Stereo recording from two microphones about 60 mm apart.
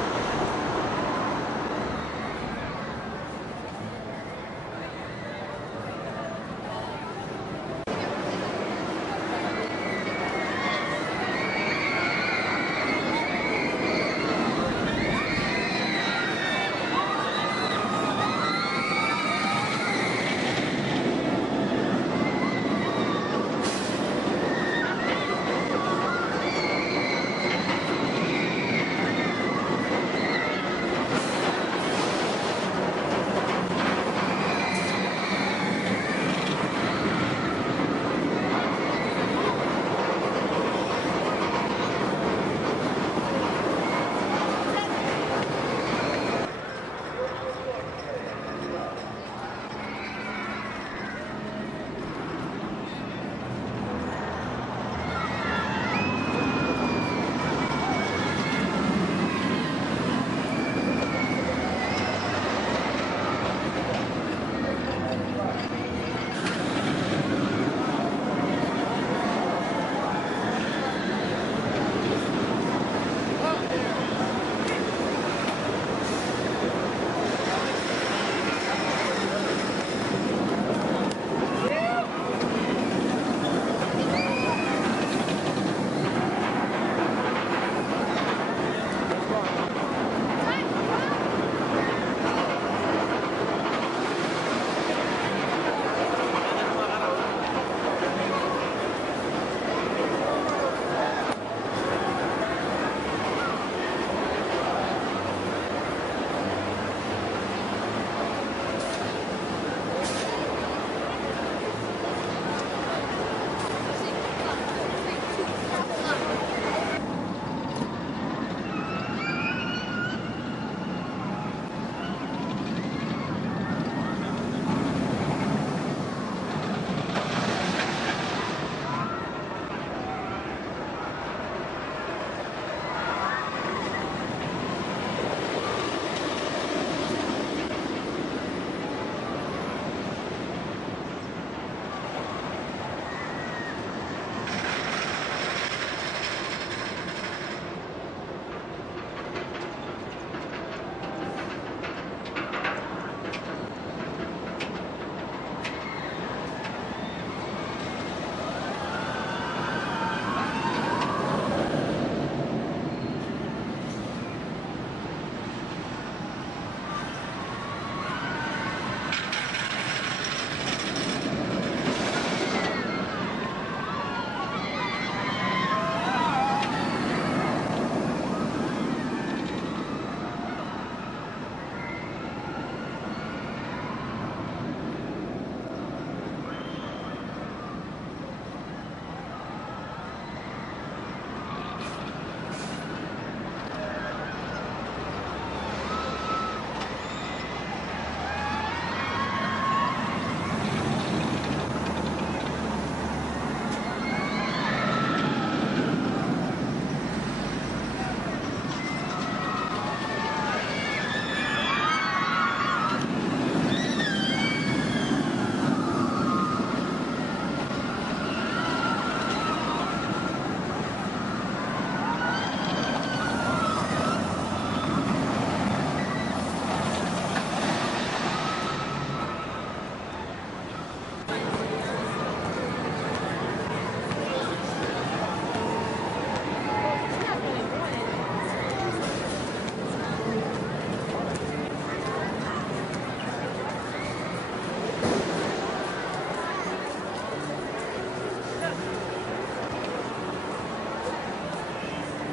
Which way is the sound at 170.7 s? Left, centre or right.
Right.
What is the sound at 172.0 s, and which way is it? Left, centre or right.
Train, centre.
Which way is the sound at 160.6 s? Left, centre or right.
Centre.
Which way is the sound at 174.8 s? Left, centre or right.
Centre.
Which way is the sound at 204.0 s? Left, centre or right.
Centre.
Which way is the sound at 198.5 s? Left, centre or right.
Centre.